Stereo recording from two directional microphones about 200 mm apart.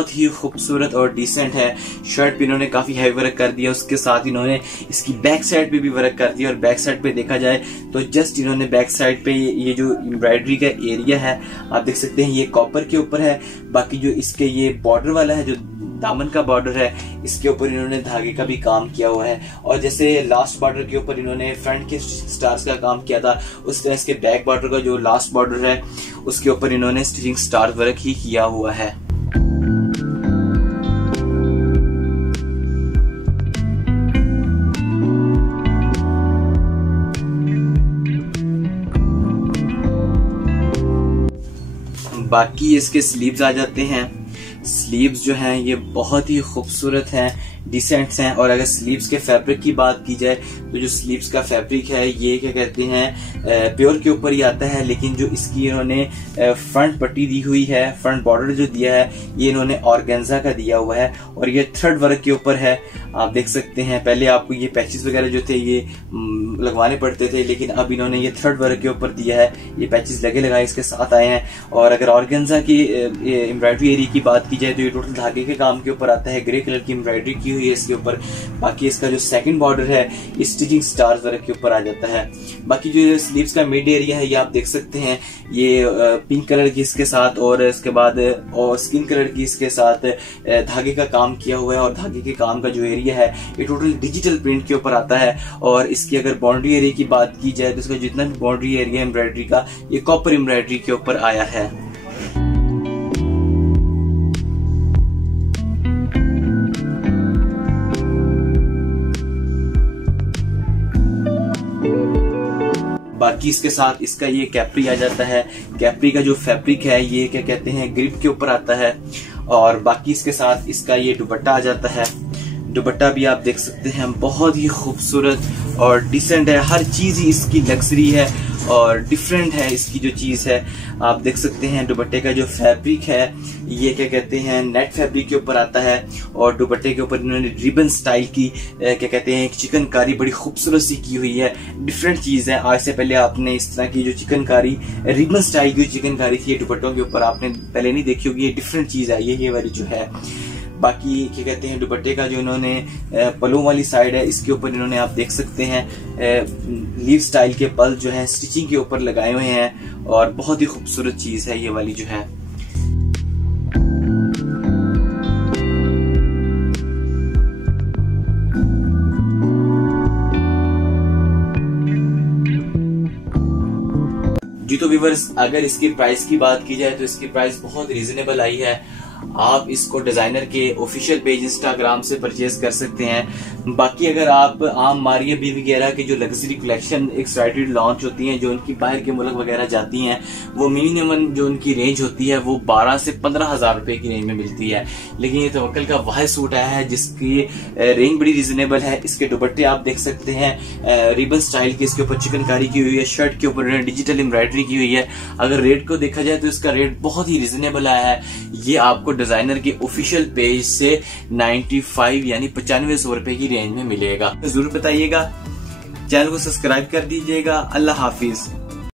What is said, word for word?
बहुत ही खूबसूरत और डिसेंट है। शर्ट पे इन्होंने काफी हैवी वर्क कर दिया, उसके साथ इन्होंने इसकी बैक साइड पे भी वर्क कर दिया। और बैक साइड पे देखा जाए तो जस्ट इन्होंने बैक साइड पे ये, ये जो एम्ब्रॉयडरी का एरिया है आप देख सकते हैं, ये कॉपर के ऊपर है। बाकी जो इसके ये बॉर्डर वाला है, जो दामन का बॉर्डर है, इसके ऊपर इन्होंने धागे का भी काम किया हुआ है। और जैसे लास्ट बॉर्डर के ऊपर इन्होंने फ्रंट के स्टार्स का काम किया था, उस तरह इसके बैक बॉर्डर का जो लास्ट बॉर्डर है उसके ऊपर इन्होंने स्टिचिंग स्टार वर्क ही किया हुआ है। बाकी इसके स्लीव्स आ जाते हैं। स्लीव्स जो हैं ये बहुत ही खूबसूरत हैं, डिसेंट्स हैं। और अगर स्लीव्स के फैब्रिक की बात की जाए तो जो स्लीव्स का फैब्रिक है ये क्या कहते हैं प्योर के ऊपर ही आता है, लेकिन जो इसकी इन्होंने फ्रंट पट्टी दी हुई है, फ्रंट बॉर्डर जो दिया है ये इन्होंने ऑर्गेन्जा का दिया हुआ है। और ये थ्रेड वर्क के ऊपर है, आप देख सकते हैं। पहले आपको ये पैचेस वगैरह जो थे ये लगवाने पड़ते थे, लेकिन अब इन्होंने ये थ्रेड वर्क के ऊपर दिया है। ये पैचेस लगे लगाए इसके साथ आए हैं। और अगर ऑर्गेन्जा की एम्ब्रॉयडरी एरिया की बात की जाए तो ये टोटल धागे के काम के ऊपर आता है। ग्रे कलर की एम्ब्रॉयडरी की हुई है इसके ऊपर। बाकी इसका जो सेकंड बॉर्डर है इस स्टिचिंग स्टार्स वर्क के ऊपर आ जाता है। बाकी जो स्लीव्स का मिड एरिया है ये आप देख सकते हैं, ये पिंक कलर की इसके साथ और इसके बाद और स्किन कलर की इसके साथ धागे का काम किया हुआ है। और धागे के काम का जो एरिया है ये टोटल डिजिटल प्रिंट के ऊपर आता है। और इसकी अगर बाउंड्री एरिया की बात की जाए तो इसका जितना भी बाउंड्री एरिया एम्ब्रॉयडरी का ये कॉपर एम्ब्रॉयडरी के ऊपर आया है। बाकी इसके साथ इसका ये कैप्री आ जाता है। कैप्री का जो फैब्रिक है ये क्या कहते हैं ग्रिप के ऊपर आता है। और बाकी इसके साथ इसका ये दुपट्टा आ जाता है। दुपट्टा भी आप देख सकते हैं बहुत ही खूबसूरत और डिसेंट है। हर चीज ही इसकी लग्जरी है और डिफरेंट है इसकी जो चीज है। आप देख सकते हैं दुपट्टे का जो फैब्रिक है ये क्या कहते हैं नेट फैब्रिक के ऊपर आता है। और दुपट्टे के ऊपर इन्होंने रिबन स्टाइल की क्या कहते हैं एक चिकनकारी बड़ी खूबसूरत सी की हुई है। डिफरेंट चीज है। आज से पहले आपने इस तरह की जो चिकनकारी रिबन स्टाइल की चिकनकारी थी दुपट्टों के ऊपर आपने पहले नहीं देखी होगी। ये डिफरेंट चीज आई है ये वाली जो है। बाकी क्या कहते हैं दुपट्टे का जो इन्होंने पलों वाली साइड है इसके ऊपर इन्होंने आप देख सकते हैं लीव स्टाइल के पल जो है स्टिचिंग के ऊपर लगाए हुए हैं। और बहुत ही खूबसूरत चीज है ये वाली जो है। जी तो व्यूअर्स अगर इसकी प्राइस की बात की जाए तो इसकी प्राइस बहुत रीजनेबल आई है। आप इसको डिजाइनर के ऑफिशियल पेज इंस्टाग्राम से परचेज कर सकते हैं। बाकी अगर आप आम मारिया बी वगैरह की जो लग्जरी कलेक्शन एक्साइटेड लॉन्च होती हैं जो उनकी बाहर के मुल्क वगैरह जाती हैं वो मिनिमम जो उनकी रेंज होती है वो बारह से पंद्रह हजार रुपए की रेंज में मिलती है। लेकिन ये तवक्कल का वाहिद सूट आया है जिसकी रेंज बड़ी रीजनेबल है। इसके दुपट्टे आप देख सकते हैं रिबन स्टाइल की इसके ऊपर चिकनकारी की हुई है। शर्ट के ऊपर डिजिटल एम्ब्रॉयडरी की हुई है। अगर रेट को देखा जाए तो इसका रेट बहुत ही रीजनेबल आया है। ये आपको डिजाइनर के ऑफिशियल पेज से पचानवे यानी पचानवे सौ रुपए की रेंज में मिलेगा। जरूर बताइएगा, चैनल को सब्सक्राइब कर दीजिएगा। अल्लाह हाफिज।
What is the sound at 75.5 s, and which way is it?
Speech, 15° left (ahead or behind).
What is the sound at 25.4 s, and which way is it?
Speech, 20° left (ahead or behind).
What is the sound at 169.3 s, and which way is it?
Music, 5° right (ahead or behind).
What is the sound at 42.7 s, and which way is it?
Speech, centre (ahead or behind).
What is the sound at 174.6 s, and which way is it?
Music, 10° left (ahead or behind).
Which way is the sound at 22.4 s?
30° left (ahead or behind).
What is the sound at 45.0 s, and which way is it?
Speech, 10° left (ahead or behind).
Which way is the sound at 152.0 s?
20° left (ahead or behind).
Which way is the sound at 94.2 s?
20° left (ahead or behind).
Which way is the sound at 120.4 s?
25° right (ahead or behind).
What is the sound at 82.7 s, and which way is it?
Speech, 20° left (ahead or behind).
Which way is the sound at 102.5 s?
Centre (ahead or behind).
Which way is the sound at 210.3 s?
20° right (ahead or behind).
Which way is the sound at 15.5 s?
5° left (ahead or behind).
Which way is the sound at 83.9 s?
35° left (ahead or behind).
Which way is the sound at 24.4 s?
30° left (ahead or behind).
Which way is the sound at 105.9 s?
Centre (ahead or behind).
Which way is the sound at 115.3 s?
10° left (ahead or behind).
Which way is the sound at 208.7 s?
10° left (ahead or behind).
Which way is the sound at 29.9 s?
Centre (ahead or behind).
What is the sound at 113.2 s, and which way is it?
Speech, 25° right (ahead or behind).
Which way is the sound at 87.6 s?
5° left (ahead or behind).